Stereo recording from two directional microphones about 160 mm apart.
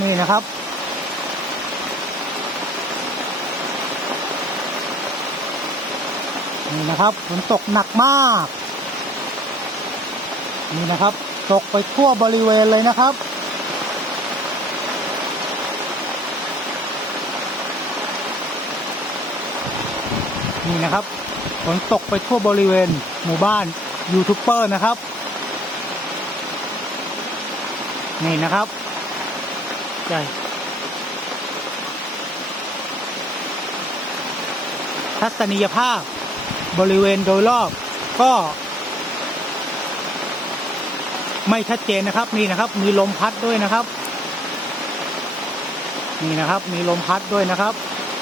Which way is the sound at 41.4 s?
Centre (ahead or behind).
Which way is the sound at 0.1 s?
20° right (ahead or behind).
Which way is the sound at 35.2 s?
Centre (ahead or behind).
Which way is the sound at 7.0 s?
25° right (ahead or behind).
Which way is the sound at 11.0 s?
30° right (ahead or behind).